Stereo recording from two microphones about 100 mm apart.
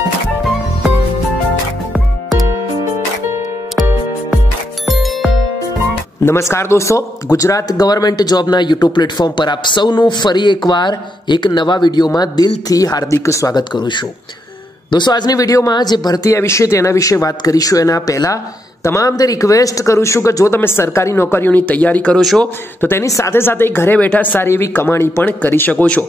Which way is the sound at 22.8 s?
20° left (ahead or behind).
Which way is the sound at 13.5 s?
50° left (ahead or behind).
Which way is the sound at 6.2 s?
25° left (ahead or behind).